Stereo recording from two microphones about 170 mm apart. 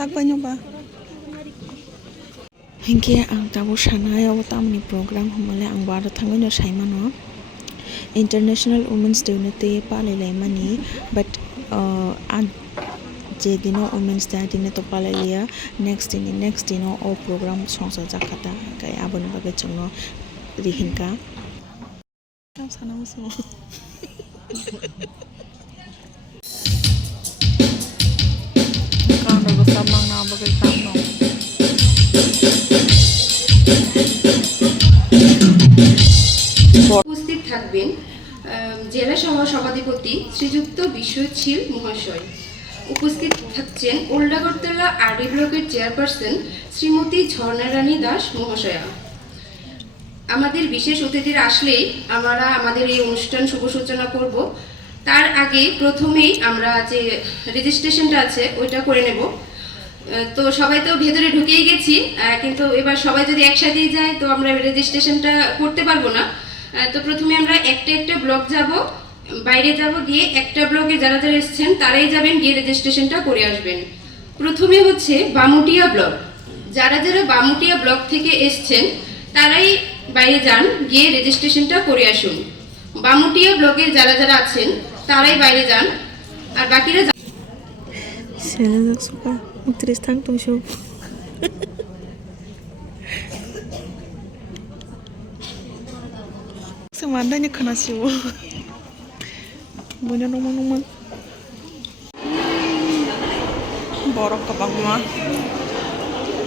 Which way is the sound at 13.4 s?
50° left (ahead or behind).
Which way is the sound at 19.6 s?
50° left (ahead or behind).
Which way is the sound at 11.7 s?
55° left (ahead or behind).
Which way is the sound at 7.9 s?
45° left (ahead or behind).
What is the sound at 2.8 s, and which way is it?
Speech, 55° left (ahead or behind).